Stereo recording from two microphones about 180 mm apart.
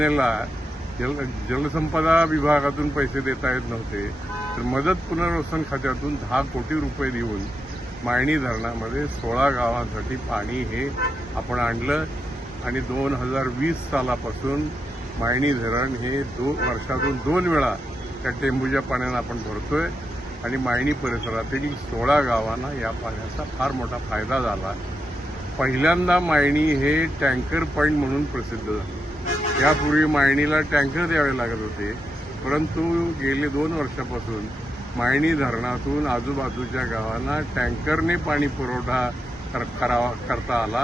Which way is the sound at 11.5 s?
5° right (ahead or behind).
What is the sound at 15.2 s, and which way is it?
Speech, 15° right (ahead or behind).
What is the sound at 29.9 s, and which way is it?
Speech, 5° right (ahead or behind).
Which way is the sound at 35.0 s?
5° right (ahead or behind).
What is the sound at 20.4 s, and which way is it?
Speech, 5° right (ahead or behind).